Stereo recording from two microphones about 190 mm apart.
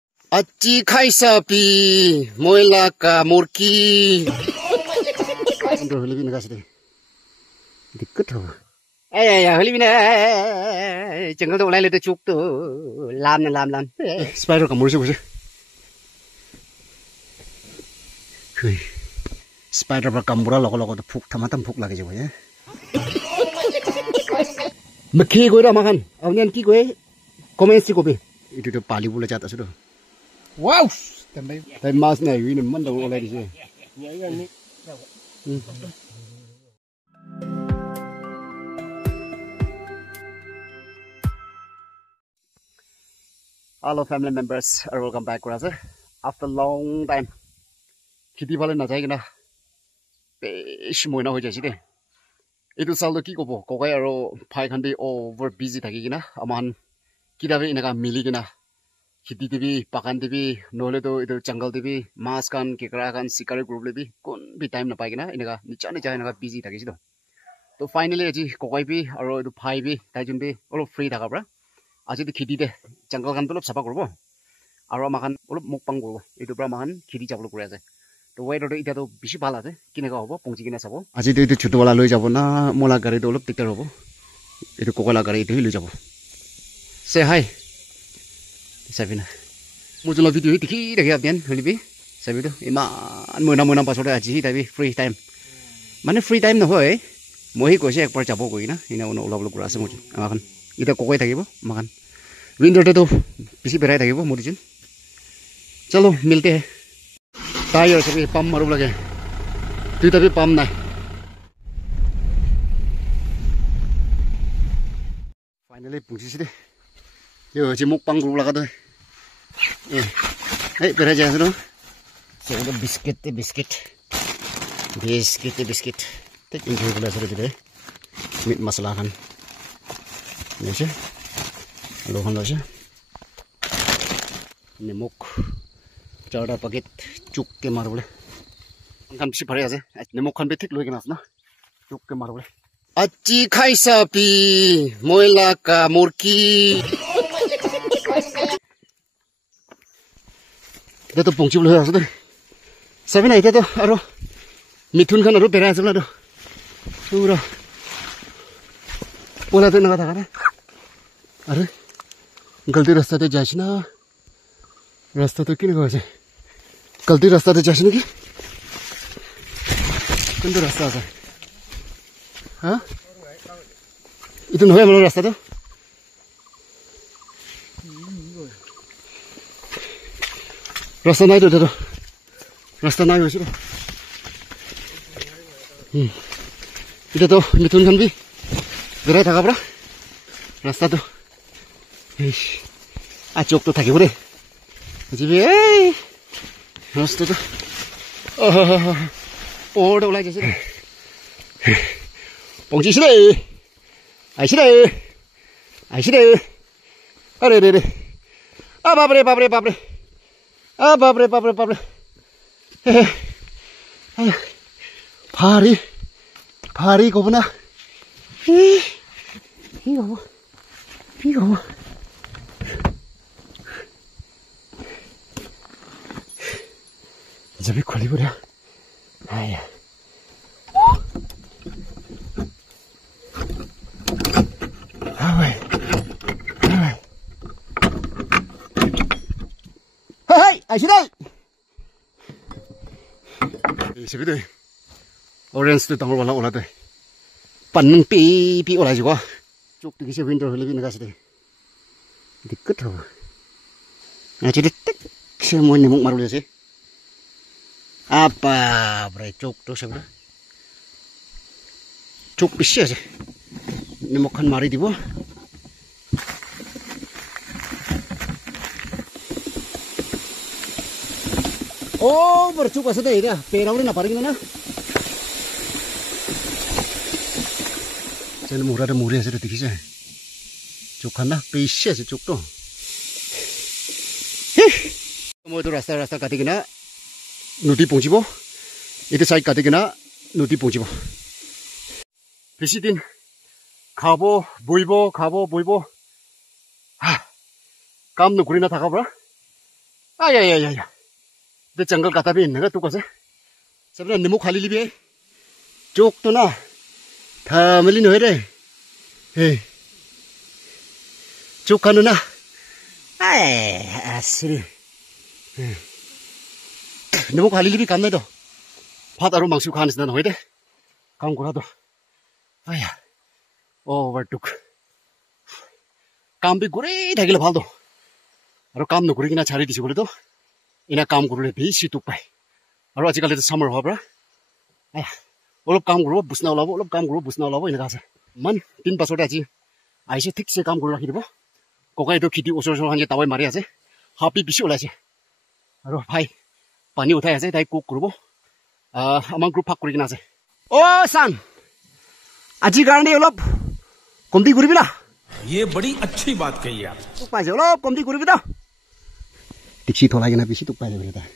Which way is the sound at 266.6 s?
5° right (ahead or behind).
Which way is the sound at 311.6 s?
Centre (ahead or behind).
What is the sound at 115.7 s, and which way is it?
Speech, 5° right (ahead or behind).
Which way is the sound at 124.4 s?
30° right (ahead or behind).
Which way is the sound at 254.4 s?
10° right (ahead or behind).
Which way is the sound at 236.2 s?
10° left (ahead or behind).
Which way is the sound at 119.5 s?
30° right (ahead or behind).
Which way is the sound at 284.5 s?
Centre (ahead or behind).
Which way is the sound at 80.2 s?
10° left (ahead or behind).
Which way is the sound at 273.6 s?
15° left (ahead or behind).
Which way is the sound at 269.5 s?
10° left (ahead or behind).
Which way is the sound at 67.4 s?
5° right (ahead or behind).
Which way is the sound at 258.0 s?
Centre (ahead or behind).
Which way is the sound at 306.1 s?
10° right (ahead or behind).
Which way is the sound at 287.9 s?
5° right (ahead or behind).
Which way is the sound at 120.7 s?
5° right (ahead or behind).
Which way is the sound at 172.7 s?
5° right (ahead or behind).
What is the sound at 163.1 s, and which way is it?
Speech, 5° right (ahead or behind).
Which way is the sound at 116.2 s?
15° right (ahead or behind).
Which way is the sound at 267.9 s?
25° right (ahead or behind).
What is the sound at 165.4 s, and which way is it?
Speech, 30° right (ahead or behind).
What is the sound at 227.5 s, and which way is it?
Speech, centre (ahead or behind).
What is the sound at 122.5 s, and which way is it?
Speech, 5° left (ahead or behind).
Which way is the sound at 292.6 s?
5° right (ahead or behind).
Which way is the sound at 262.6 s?
Centre (ahead or behind).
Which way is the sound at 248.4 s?
20° right (ahead or behind).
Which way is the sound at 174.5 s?
20° right (ahead or behind).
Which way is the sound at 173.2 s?
5° left (ahead or behind).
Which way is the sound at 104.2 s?
Centre (ahead or behind).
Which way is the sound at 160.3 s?
10° right (ahead or behind).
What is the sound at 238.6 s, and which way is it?
Mechanisms, 5° left (ahead or behind).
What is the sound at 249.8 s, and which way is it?
A man's voice, 5° left (ahead or behind).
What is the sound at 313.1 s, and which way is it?
Speech, 15° right (ahead or behind).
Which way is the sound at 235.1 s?
10° left (ahead or behind).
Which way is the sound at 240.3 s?
20° left (ahead or behind).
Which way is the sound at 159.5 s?
15° left (ahead or behind).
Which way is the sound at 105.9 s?
Centre (ahead or behind).